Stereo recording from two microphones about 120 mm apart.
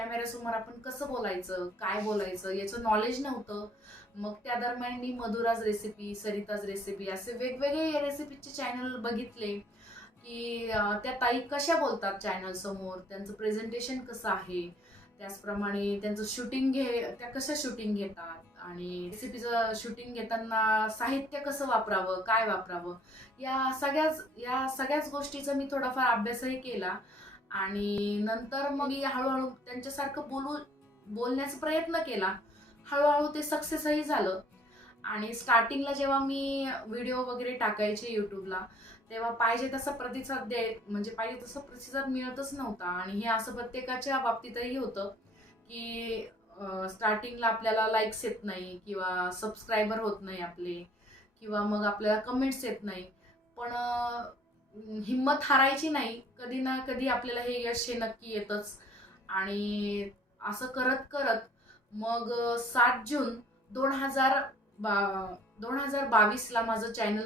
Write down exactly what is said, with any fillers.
कॅमेऱ्यासमोर आपण कसं बोलायचं, काय बोलायचं याचं नॉलेज नव्हतं. मग त्या दरम्यान मी मधुराज रेसिपी, सरिताज रेसिपी असे वेगवेगळे रेसिपीचे चॅनल बघितले की त्या ताई कशा बोलतात चॅनल समोर, त्यांचं प्रेझेंटेशन कसं आहे, त्याचप्रमाणे त्यांचं शूटिंग घे त्या कसं शूटिंग घेतात आणि रेसिपीचं शूटिंग घेताना साहित्य कसं वापरावं, काय वापरावं, या सगळ्याच या सगळ्याच गोष्टीचा मी थोडाफार अभ्यासही केला. आणि नंतर मग मी हळूहळू त्यांच्यासारखं बोलू बोलण्याचा प्रयत्न केला. हळूहळू ते सक्सेसही झालं. आणि स्टार्टिंगला जेव्हा मी व्हिडिओ वगैरे टाकायचे यूट्यूबला तेव्हा पाहिजे तसा प्रतिसाद द्याय म्हणजे पाहिजे तसा प्रतिसाद मिळतच नव्हता. आणि हे असं प्रत्येकाच्या बाबतीतही होतं की स्टार्टिंगला आपल्याला लाईक्स येत नाही किंवा सबस्क्रायबर होत नाही आपले किंवा मग आपल्याला कमेंट्स येत नाही. पण हिम्मत हारायची नाही, कधी ना कधी आपल्याला हे यश हे नक्की येतच. आणि असं करत करत मग सात जून दोन हजार बा दोन हजार बावीसला माझं चॅनल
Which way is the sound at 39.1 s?
15° left (ahead or behind).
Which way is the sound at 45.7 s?
15° left (ahead or behind).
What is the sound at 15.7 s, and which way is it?
Speech, 10° left (ahead or behind).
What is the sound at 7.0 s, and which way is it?
Speech, 15° left (ahead or behind).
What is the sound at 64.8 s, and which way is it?
A woman's voice, 15° left (ahead or behind).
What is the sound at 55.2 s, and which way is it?
A woman's voice, 15° left (ahead or behind).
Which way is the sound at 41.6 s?
15° left (ahead or behind).